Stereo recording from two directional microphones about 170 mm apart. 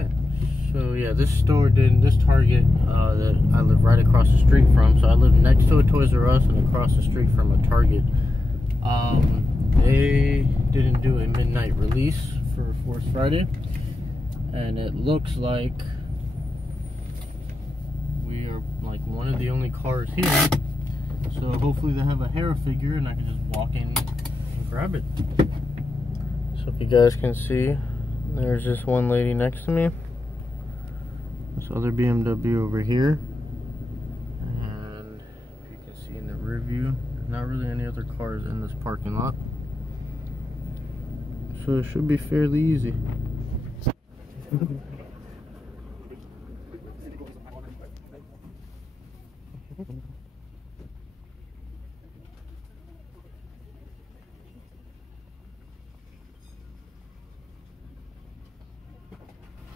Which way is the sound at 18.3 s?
40° right (ahead or behind).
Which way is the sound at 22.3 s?
30° right (ahead or behind).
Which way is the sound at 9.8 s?
10° right (ahead or behind).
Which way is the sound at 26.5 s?
30° left (ahead or behind).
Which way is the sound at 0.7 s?
10° right (ahead or behind).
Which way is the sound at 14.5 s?
35° right (ahead or behind).